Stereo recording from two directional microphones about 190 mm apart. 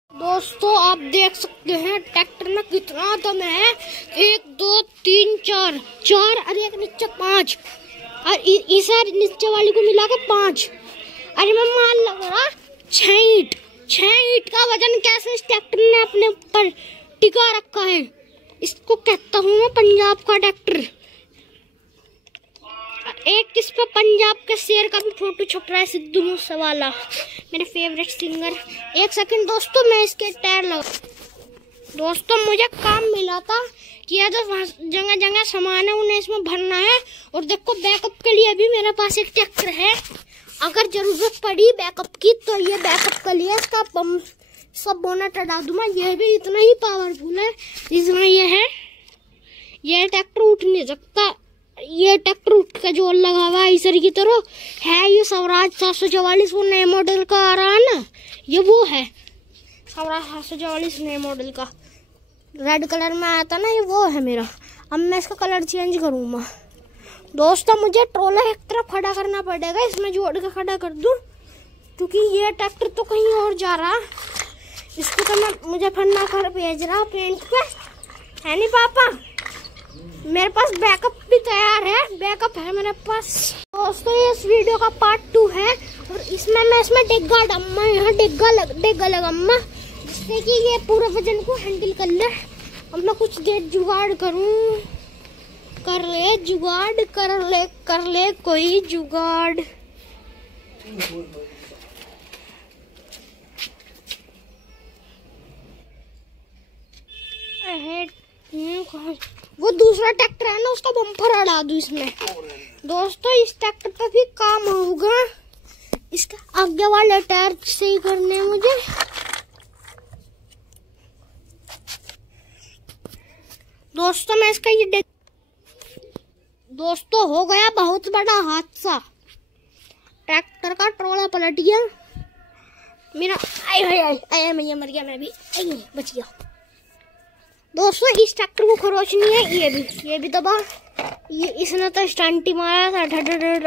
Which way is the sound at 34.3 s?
10° left (ahead or behind).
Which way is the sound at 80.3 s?
10° left (ahead or behind).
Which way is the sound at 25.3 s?
10° left (ahead or behind).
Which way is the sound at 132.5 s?
5° left (ahead or behind).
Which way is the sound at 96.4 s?
25° left (ahead or behind).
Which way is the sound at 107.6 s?
5° right (ahead or behind).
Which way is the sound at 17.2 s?
30° left (ahead or behind).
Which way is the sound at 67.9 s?
20° right (ahead or behind).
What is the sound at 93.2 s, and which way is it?
Speech, 30° left (ahead or behind).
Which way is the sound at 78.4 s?
5° left (ahead or behind).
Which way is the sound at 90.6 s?
Centre (ahead or behind).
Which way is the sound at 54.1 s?
Centre (ahead or behind).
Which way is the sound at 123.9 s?
5° left (ahead or behind).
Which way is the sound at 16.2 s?
90° left.